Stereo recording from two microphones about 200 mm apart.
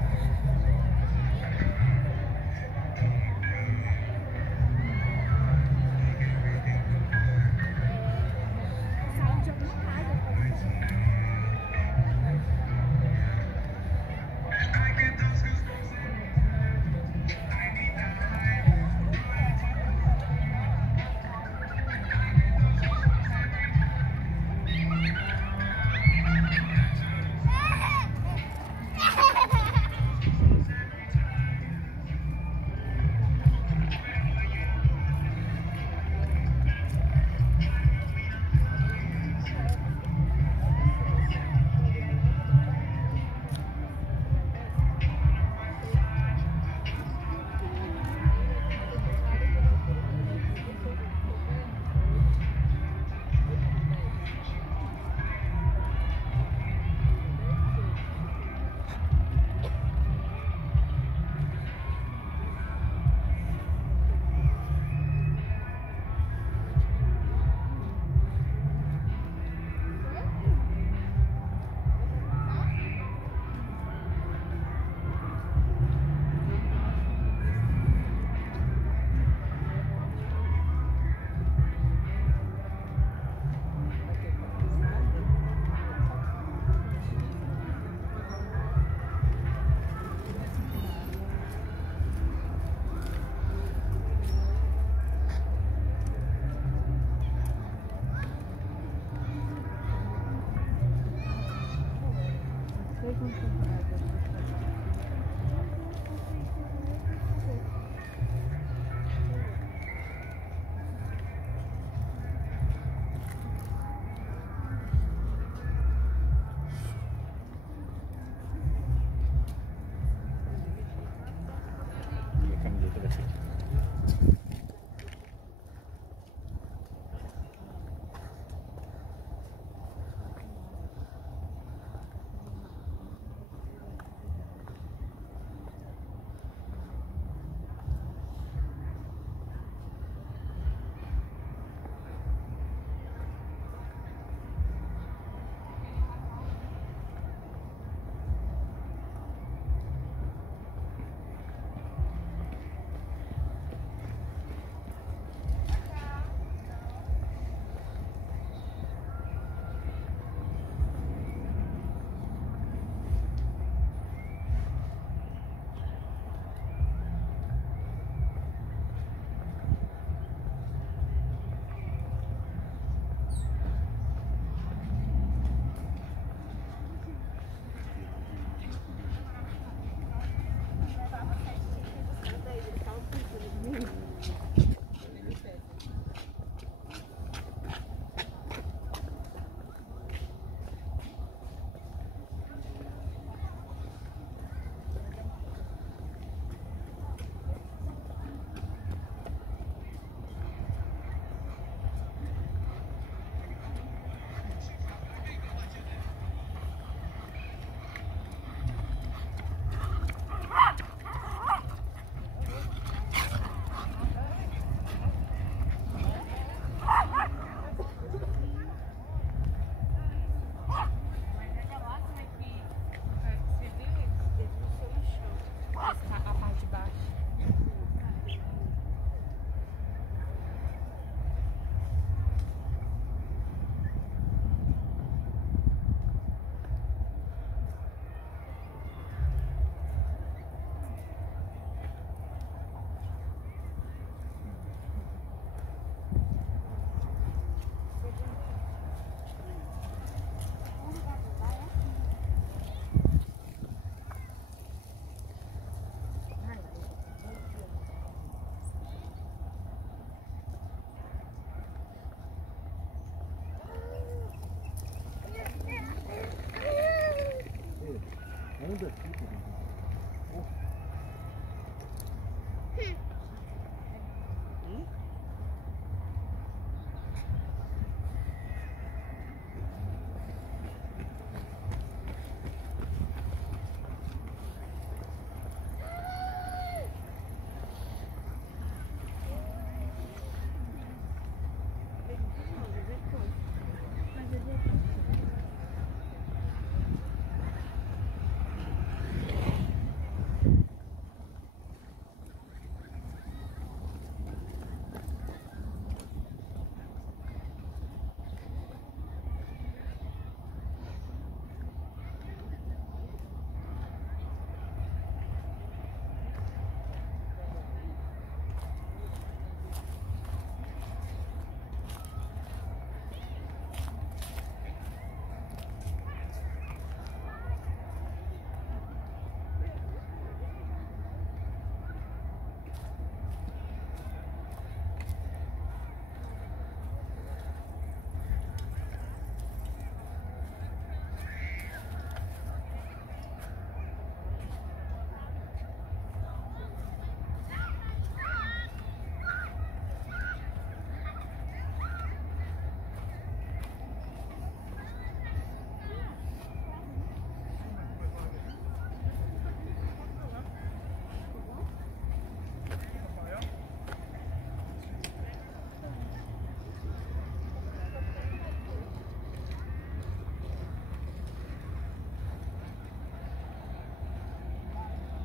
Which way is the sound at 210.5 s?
5° right (ahead or behind).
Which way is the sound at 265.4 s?
50° left (ahead or behind).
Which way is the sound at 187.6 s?
10° right (ahead or behind).